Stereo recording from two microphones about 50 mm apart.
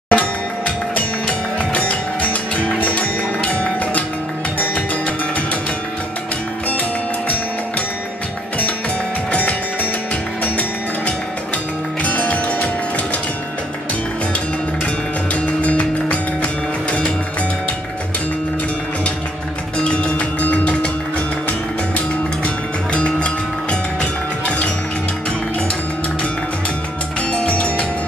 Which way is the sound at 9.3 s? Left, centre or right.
Left.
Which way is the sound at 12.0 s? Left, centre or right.
Left.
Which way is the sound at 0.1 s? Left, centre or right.
Left.